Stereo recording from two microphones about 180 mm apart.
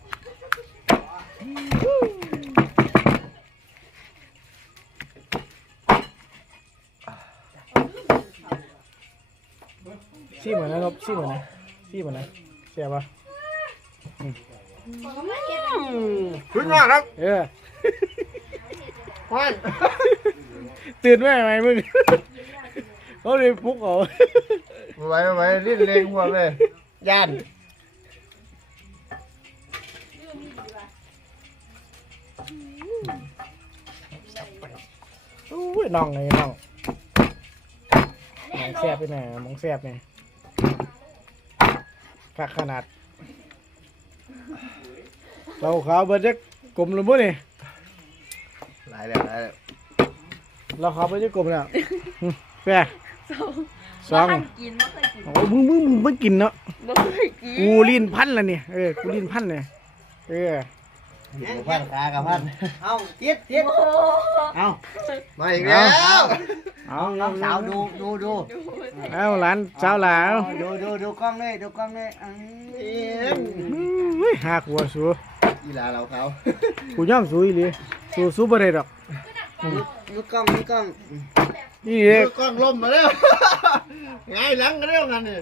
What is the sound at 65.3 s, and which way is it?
Speech, 75° left (ahead or behind).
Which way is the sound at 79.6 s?
60° right (ahead or behind).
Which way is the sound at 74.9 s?
Centre (ahead or behind).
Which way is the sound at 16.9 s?
Centre (ahead or behind).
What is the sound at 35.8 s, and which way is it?
Speech, 5° left (ahead or behind).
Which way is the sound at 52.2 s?
Centre (ahead or behind).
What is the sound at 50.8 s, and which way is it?
Speech, 5° right (ahead or behind).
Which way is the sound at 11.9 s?
5° left (ahead or behind).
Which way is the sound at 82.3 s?
50° left (ahead or behind).